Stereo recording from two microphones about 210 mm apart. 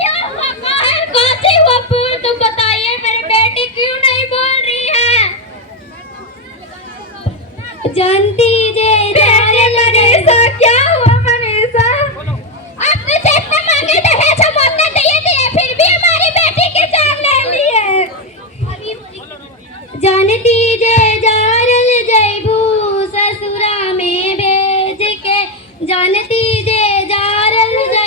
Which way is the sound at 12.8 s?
35° left (ahead or behind).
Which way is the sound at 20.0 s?
30° left (ahead or behind).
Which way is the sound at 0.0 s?
30° left (ahead or behind).